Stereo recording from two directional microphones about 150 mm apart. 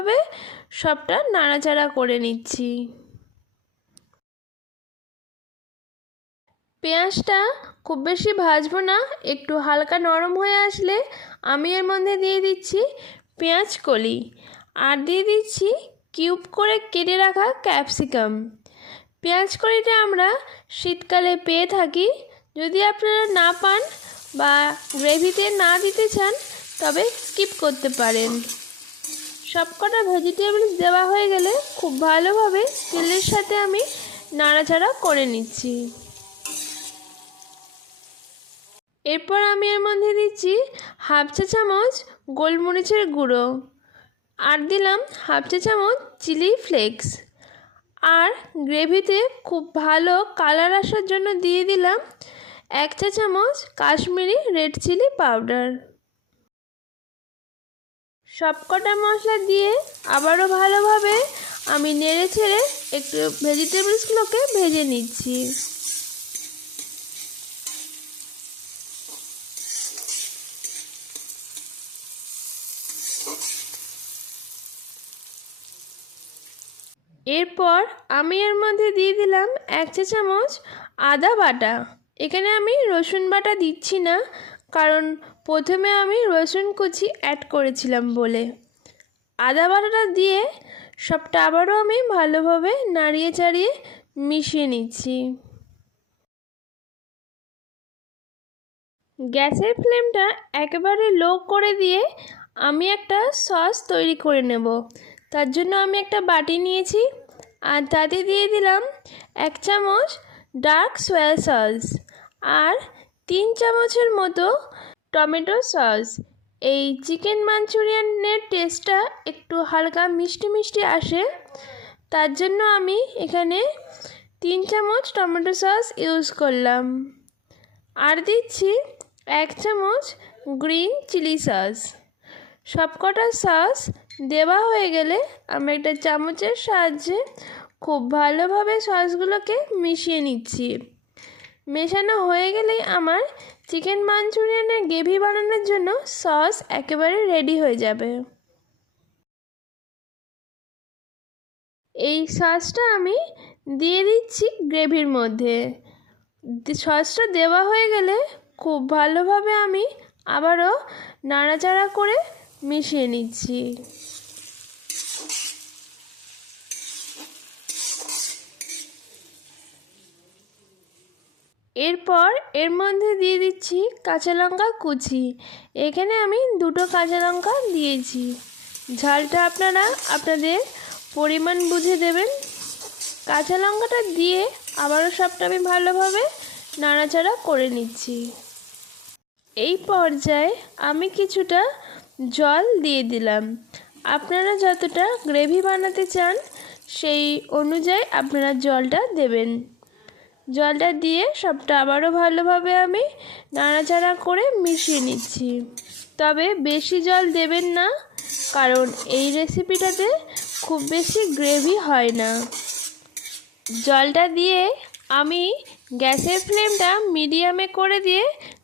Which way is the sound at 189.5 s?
40° left (ahead or behind).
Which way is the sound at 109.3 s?
40° left (ahead or behind).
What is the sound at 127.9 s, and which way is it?
A woman's voice, 35° left (ahead or behind).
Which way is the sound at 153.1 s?
30° left (ahead or behind).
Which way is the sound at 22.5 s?
35° left (ahead or behind).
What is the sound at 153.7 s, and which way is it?
A woman's voice, 30° left (ahead or behind).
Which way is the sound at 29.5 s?
40° left (ahead or behind).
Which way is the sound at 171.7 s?
45° left (ahead or behind).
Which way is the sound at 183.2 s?
40° left (ahead or behind).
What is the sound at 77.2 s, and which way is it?
A woman's voice, 45° left (ahead or behind).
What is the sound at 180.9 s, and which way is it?
Speech, 40° left (ahead or behind).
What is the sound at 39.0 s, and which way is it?
Stir, 40° left (ahead or behind).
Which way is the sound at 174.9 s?
35° left (ahead or behind).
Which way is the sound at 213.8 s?
45° left (ahead or behind).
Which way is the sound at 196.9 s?
35° left (ahead or behind).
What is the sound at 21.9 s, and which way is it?
A woman's voice, 35° left (ahead or behind).